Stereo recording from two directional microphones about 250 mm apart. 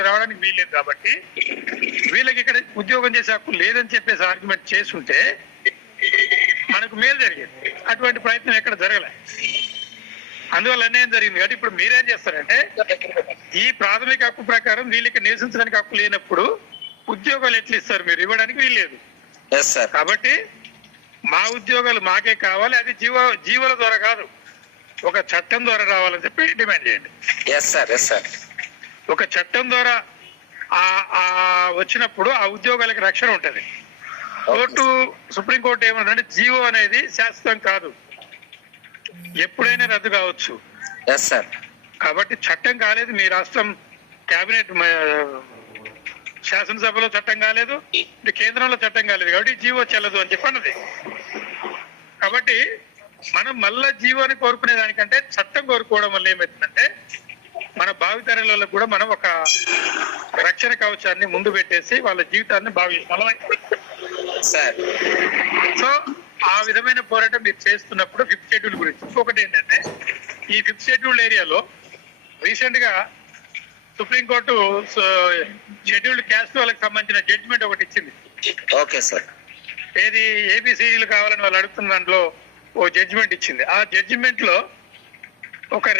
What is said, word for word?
రావడానికి వీల్లేదు కాబట్టి వీళ్ళకి ఇక్కడ ఉద్యోగం చేసే హక్కు లేదని చెప్పేసి ఆర్గ్యుమెంట్ చేస్తుంటే మనకు మేలు జరిగింది. అటువంటి ప్రయత్నం ఎక్కడ జరగలే. అందువల్ల అన్యాయం జరిగింది. కాబట్టి ఇప్పుడు మీరేం చేస్తారంటే ఈ ప్రాథమిక హక్కు ప్రకారం వీళ్ళకి నివసించడానికి హక్కు లేనప్పుడు ఉద్యోగాలు ఎట్లా ఇస్తారు? మీరు ఇవ్వడానికి వీల్లేదు. కాబట్టి మా ఉద్యోగాలు మాకే కావాలి, అది జీవ జీవుల ద్వారా కాదు, ఒక చట్టం ద్వారా రావాలని చెప్పి డిమాండ్ చేయండి. ఒక చట్టం ద్వారా ఆ వచ్చినప్పుడు ఆ ఉద్యోగాలకు రక్షణ ఉంటది. కోర్టు సుప్రీంకోర్టు ఏమన్నారంటే జీవో అనేది శాశ్వతం కాదు, ఎప్పుడైనా రద్దు కావచ్చు. కాబట్టి చట్టం కాలేదు, మీ రాష్ట్రం కేబినెట్ శాసనసభలో చట్టం కాలేదు, కేంద్రంలో చట్టం కాలేదు, కాబట్టి జీవో చెల్లదు అని చెప్పి అన్నది. కాబట్టి మనం మళ్ళా జీవోని కోరుకునే దానికంటే చట్టం కోరుకోవడం వల్ల ఏమవుతుందంటే మన భావితరాలలో కూడా మనం ఒక రక్షణ కవచాన్ని ముందు పెట్టేసి వాళ్ళ జీవితాన్ని భావిస్తాం. సో ఆ విధమైన పోరాటం మీరు చేస్తున్నప్పుడు ఫిఫ్త్ షెడ్యూల్ గురించి ఇంకొకటి ఏంటంటే ఈ ఫిఫ్త్ షెడ్యూల్ ఏరియాలో రీసెంట్ గా సుప్రీంకోర్టు షెడ్యూల్డ్ క్యాస్ట్ వాళ్ళకి సంబంధించిన జడ్జిమెంట్ ఒకటి ఇచ్చింది. Okay sir. ఏది ఏబిసిడీలు కావాలని వాళ్ళు అడుగుతున్న దాంట్లో ఓ జడ్జిమెంట్ ఇచ్చింది. ఆ జడ్జిమెంట్ లో ఒక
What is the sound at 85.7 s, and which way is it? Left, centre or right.
Speech, left.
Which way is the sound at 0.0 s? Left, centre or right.
Left.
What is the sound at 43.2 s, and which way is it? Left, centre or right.
A man's voice, left.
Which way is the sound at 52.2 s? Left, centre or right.
Left.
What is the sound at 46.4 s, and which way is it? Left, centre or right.
A man's voice, left.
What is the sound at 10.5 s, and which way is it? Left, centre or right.
A man's voice, left.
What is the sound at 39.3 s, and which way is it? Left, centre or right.
A man's voice, left.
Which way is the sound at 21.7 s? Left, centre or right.
Left.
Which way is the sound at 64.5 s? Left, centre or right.
Left.